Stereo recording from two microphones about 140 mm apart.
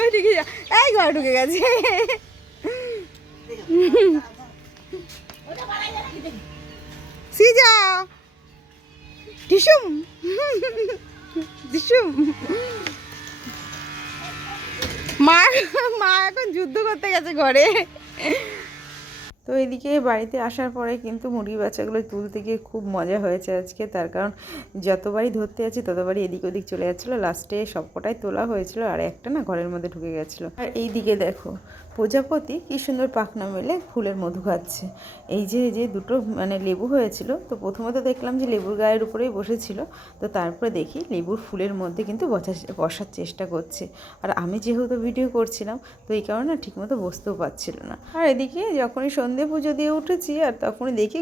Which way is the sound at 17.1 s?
Centre (ahead or behind).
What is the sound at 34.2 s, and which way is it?
A woman's voice, 15° right (ahead or behind).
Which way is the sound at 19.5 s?
Centre (ahead or behind).